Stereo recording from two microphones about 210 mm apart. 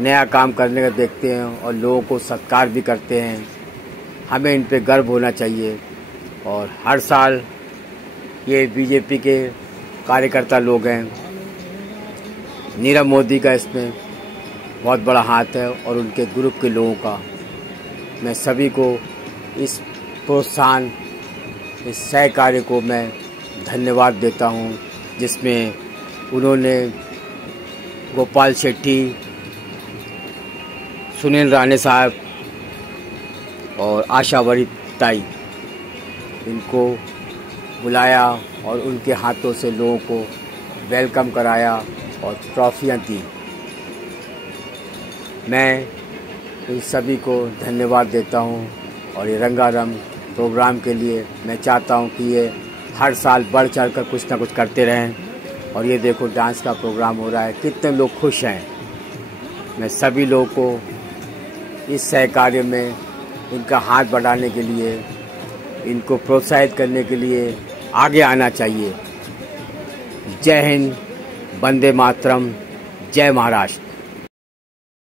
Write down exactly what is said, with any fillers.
नया काम करने का देखते हैं और लोगों को सत्कार भी करते हैं। हमें इन पे गर्व होना चाहिए और हर साल ये बीजेपी के कार्यकर्ता लोग हैं, नीरव मोदी का इसमें बहुत बड़ा हाथ है और उनके ग्रुप के लोगों का। मैं सभी को इस प्रोत्साहन, इस सहकार्य को मैं धन्यवाद देता हूं, जिसमें उन्होंने गोपाल शेट्टी, सुनील राणे साहब और आशावरी ताई, इनको बुलाया और उनके हाथों से लोगों को वेलकम कराया और ट्रॉफियां दी। मैं इन सभी को धन्यवाद देता हूं और ये रंगारंग प्रोग्राम के लिए मैं चाहता हूं कि ये हर साल बढ़ चढ़कर कुछ ना कुछ करते रहें। और ये देखो डांस का प्रोग्राम हो रहा है, कितने लोग खुश हैं। मैं सभी लोगों को इस सहकार्य में इनका हाथ बढ़ाने के लिए, इनको प्रोत्साहित करने के लिए आगे आना चाहिए। जय हिंद, वंदे मातरम, जय महाराष्ट्र।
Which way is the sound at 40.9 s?
15° left (ahead or behind).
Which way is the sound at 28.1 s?
10° left (ahead or behind).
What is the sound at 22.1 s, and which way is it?
Speech, 15° left (ahead or behind).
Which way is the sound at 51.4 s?
15° left (ahead or behind).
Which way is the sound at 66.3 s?
10° left (ahead or behind).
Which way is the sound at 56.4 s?
15° left (ahead or behind).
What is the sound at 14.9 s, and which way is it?
Speech, 10° left (ahead or behind).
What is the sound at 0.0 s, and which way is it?
Speech, 10° left (ahead or behind).